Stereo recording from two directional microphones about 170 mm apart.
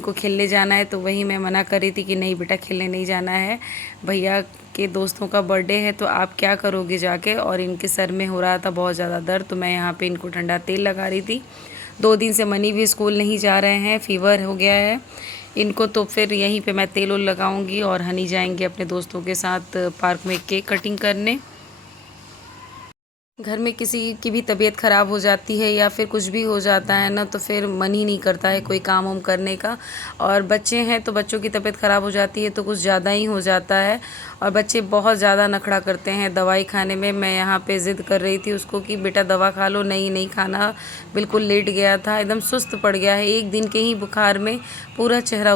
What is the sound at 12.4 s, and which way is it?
Speech, 15° left (ahead or behind).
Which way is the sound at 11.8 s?
10° left (ahead or behind).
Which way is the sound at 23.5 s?
25° left (ahead or behind).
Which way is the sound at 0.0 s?
15° left (ahead or behind).